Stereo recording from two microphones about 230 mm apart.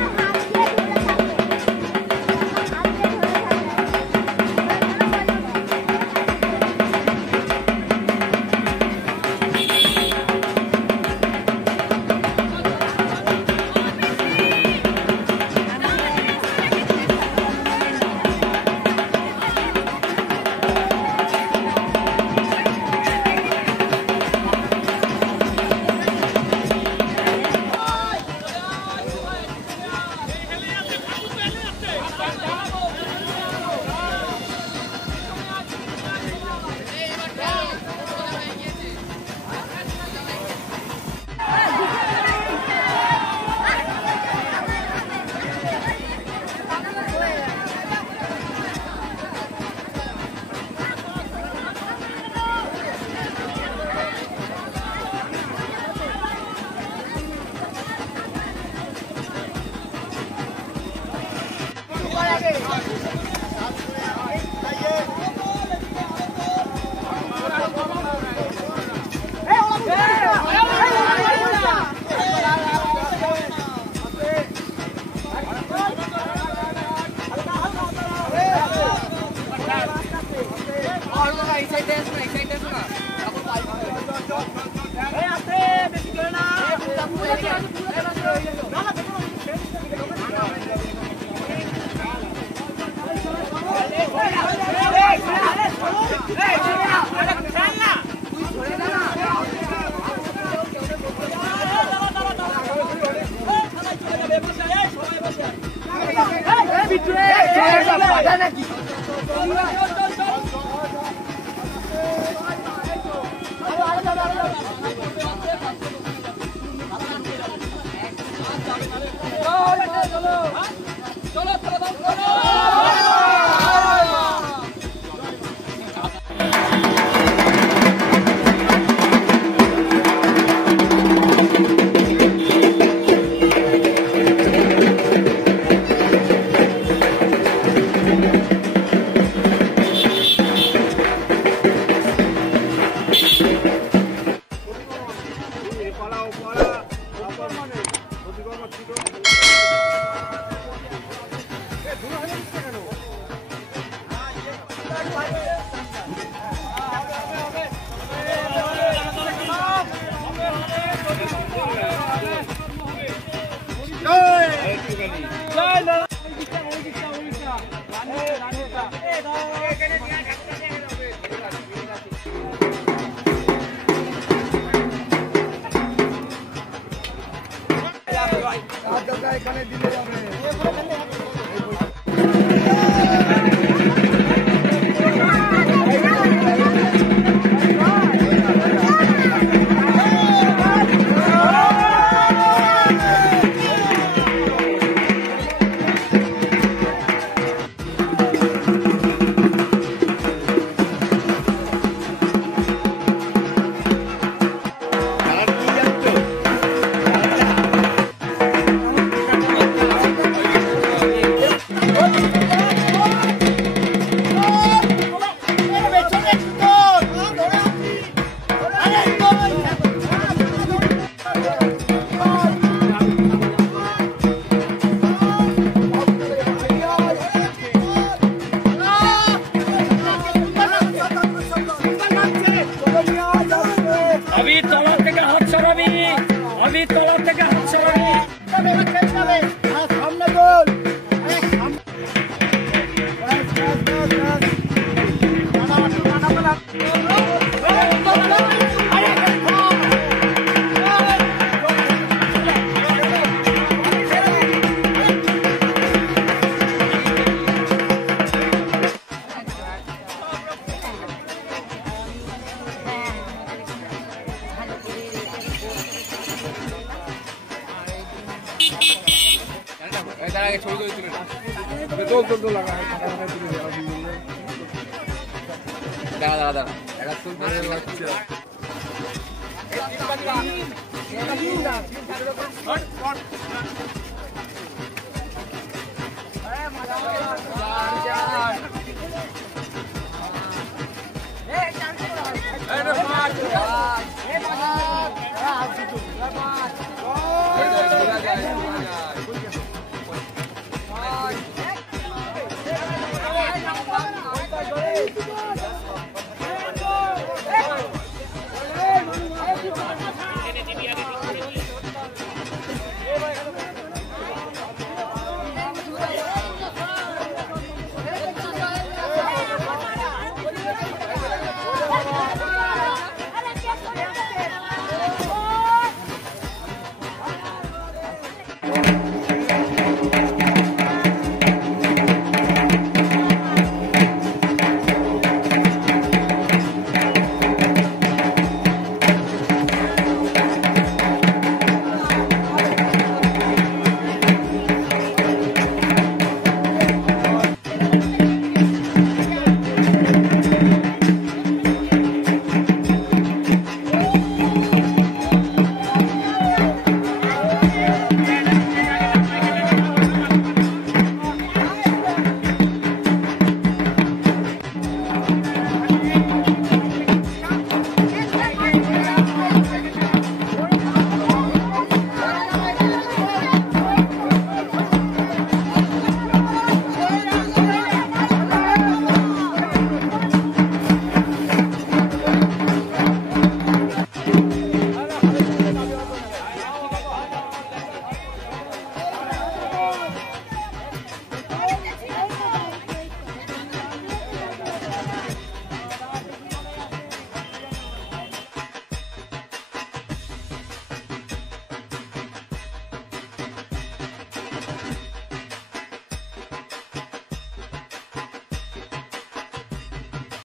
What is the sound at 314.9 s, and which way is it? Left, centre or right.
Music, centre.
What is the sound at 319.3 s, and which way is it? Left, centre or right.
Music, centre.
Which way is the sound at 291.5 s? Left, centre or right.
Centre.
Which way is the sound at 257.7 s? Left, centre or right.
Right.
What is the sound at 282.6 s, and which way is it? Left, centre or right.
Speech, centre.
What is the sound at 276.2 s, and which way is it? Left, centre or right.
A man's voice, right.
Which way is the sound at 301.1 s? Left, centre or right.
Centre.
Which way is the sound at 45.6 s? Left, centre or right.
Centre.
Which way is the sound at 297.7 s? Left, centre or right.
Centre.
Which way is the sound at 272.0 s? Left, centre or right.
Centre.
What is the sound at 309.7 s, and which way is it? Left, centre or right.
Chatter, centre.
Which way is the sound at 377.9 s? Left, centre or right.
Centre.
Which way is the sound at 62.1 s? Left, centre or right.
Centre.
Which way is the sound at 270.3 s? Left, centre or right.
Right.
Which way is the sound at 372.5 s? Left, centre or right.
Centre.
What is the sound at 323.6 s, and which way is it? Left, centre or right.
Music, centre.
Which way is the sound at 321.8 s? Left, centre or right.
Centre.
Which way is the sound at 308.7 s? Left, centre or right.
Centre.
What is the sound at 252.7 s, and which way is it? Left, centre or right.
Music, right.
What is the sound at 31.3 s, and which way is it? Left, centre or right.
Vehicle, centre.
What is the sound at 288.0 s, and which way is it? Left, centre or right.
Speech, centre.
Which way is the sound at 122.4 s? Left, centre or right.
Centre.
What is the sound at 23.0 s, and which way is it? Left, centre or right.
Music, right.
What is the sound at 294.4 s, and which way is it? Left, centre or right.
Music, centre.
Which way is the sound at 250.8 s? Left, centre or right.
Right.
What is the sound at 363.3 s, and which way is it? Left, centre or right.
Music, left.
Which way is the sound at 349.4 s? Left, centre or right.
Left.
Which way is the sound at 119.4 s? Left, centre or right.
Centre.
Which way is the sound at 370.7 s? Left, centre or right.
Centre.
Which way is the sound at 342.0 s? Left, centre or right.
Right.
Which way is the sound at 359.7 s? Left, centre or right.
Centre.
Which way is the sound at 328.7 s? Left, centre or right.
Right.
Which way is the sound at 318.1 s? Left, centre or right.
Centre.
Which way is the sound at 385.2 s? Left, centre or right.
Centre.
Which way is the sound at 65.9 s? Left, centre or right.
Centre.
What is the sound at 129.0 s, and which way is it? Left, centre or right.
Music, centre.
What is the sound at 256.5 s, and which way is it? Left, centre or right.
Music, centre.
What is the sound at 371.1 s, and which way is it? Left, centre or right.
Music, centre.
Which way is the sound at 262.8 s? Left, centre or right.
Centre.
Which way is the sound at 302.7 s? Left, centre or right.
Centre.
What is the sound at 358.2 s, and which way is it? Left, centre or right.
Music, centre.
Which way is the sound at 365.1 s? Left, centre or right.
Left.